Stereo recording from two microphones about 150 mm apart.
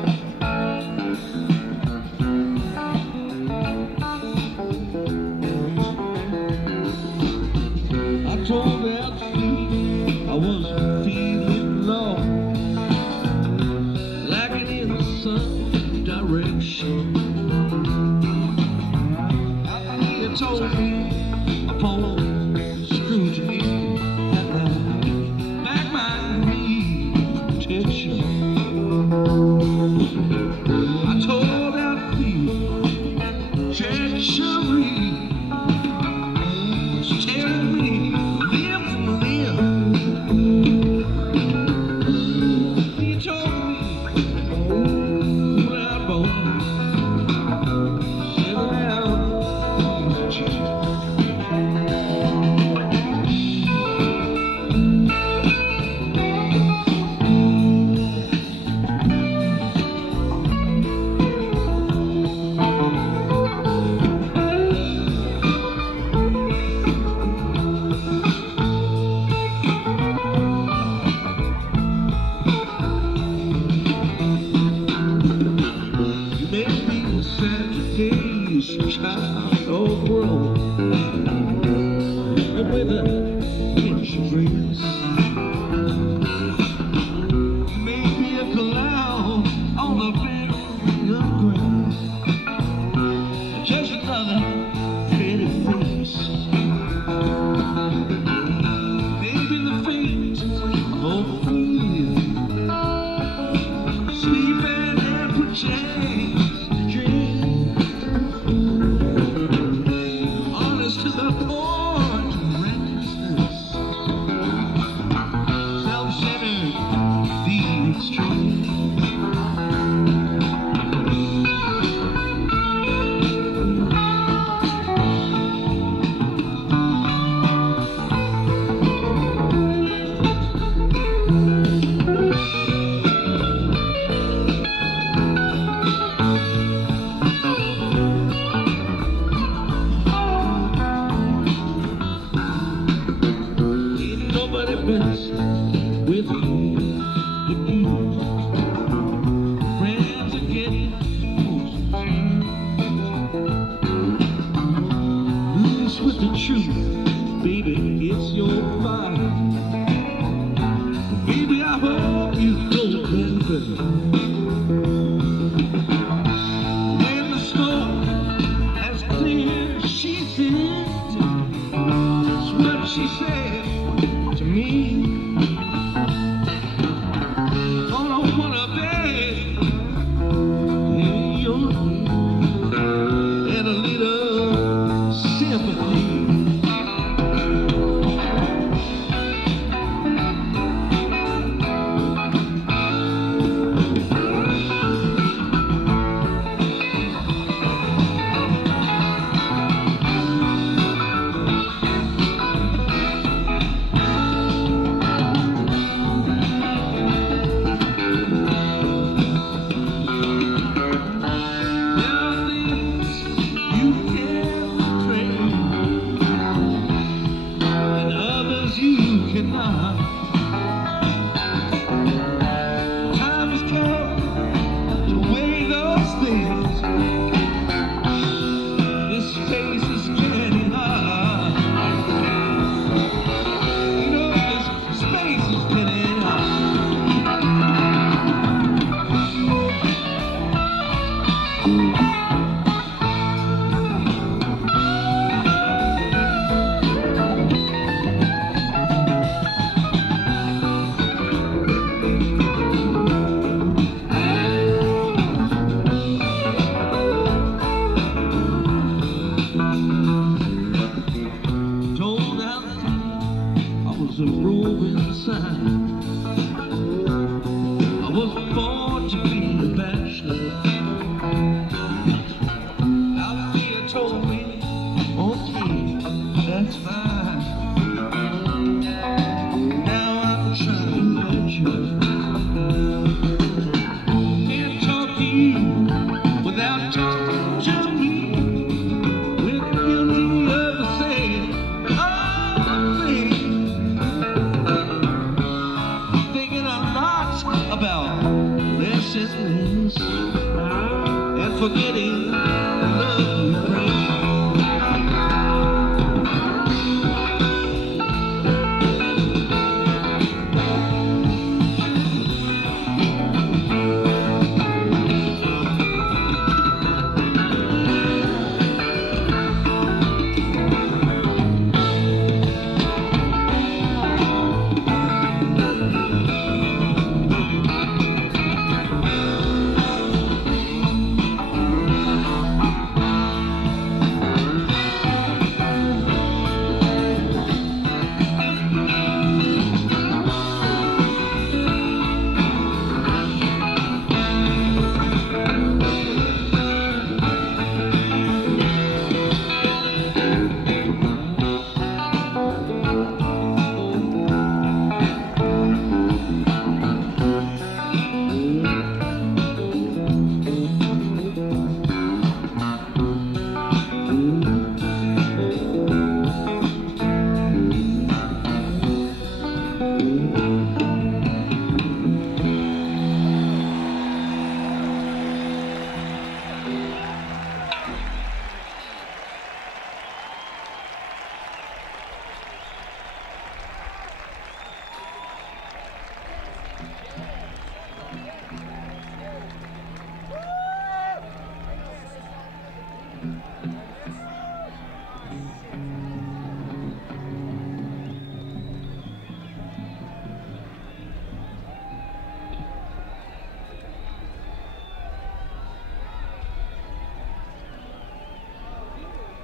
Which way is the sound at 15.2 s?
Centre (ahead or behind).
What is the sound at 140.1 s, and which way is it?
Music, 45° left (ahead or behind).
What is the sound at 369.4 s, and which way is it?
Music, 35° left (ahead or behind).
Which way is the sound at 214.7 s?
40° left (ahead or behind).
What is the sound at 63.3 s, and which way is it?
Music, 5° right (ahead or behind).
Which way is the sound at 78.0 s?
50° left (ahead or behind).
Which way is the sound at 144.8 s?
5° right (ahead or behind).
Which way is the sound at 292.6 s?
40° left (ahead or behind).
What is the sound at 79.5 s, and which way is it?
Music, 5° right (ahead or behind).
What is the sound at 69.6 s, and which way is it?
Music, 5° right (ahead or behind).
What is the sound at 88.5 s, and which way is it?
Music, 40° left (ahead or behind).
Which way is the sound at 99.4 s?
45° left (ahead or behind).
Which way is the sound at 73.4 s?
Centre (ahead or behind).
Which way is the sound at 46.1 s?
40° left (ahead or behind).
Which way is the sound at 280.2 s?
50° left (ahead or behind).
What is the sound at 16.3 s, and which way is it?
Music, 45° left (ahead or behind).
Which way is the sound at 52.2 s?
5° right (ahead or behind).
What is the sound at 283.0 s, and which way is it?
Music, 5° right (ahead or behind).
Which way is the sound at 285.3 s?
45° left (ahead or behind).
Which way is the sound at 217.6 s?
5° right (ahead or behind).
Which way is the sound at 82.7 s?
40° left (ahead or behind).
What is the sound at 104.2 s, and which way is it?
Music, 45° left (ahead or behind).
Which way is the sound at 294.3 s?
5° right (ahead or behind).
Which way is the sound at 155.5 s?
45° left (ahead or behind).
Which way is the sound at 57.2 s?
45° left (ahead or behind).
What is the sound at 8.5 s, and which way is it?
Music, 40° left (ahead or behind).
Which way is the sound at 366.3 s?
40° left (ahead or behind).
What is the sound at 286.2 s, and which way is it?
Music, 5° right (ahead or behind).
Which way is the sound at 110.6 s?
45° left (ahead or behind).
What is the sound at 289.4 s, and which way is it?
Music, 45° left (ahead or behind).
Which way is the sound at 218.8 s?
5° right (ahead or behind).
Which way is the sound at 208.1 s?
40° left (ahead or behind).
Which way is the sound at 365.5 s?
5° right (ahead or behind).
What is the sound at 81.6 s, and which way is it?
Music, 5° right (ahead or behind).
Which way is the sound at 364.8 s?
45° left (ahead or behind).